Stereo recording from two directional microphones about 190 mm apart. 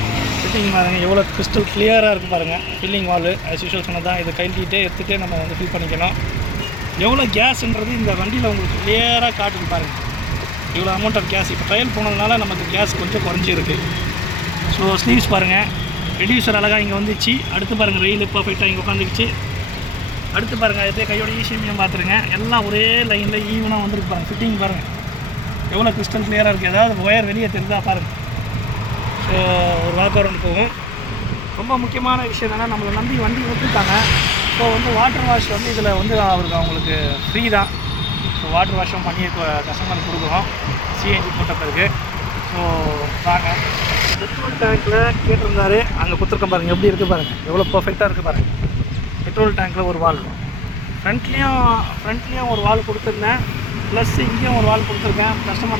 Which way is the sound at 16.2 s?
35° right (ahead or behind).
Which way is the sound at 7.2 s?
45° right (ahead or behind).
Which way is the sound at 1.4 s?
50° right (ahead or behind).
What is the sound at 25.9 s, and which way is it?
Speech, 60° right (ahead or behind).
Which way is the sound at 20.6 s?
20° right (ahead or behind).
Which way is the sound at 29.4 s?
50° right (ahead or behind).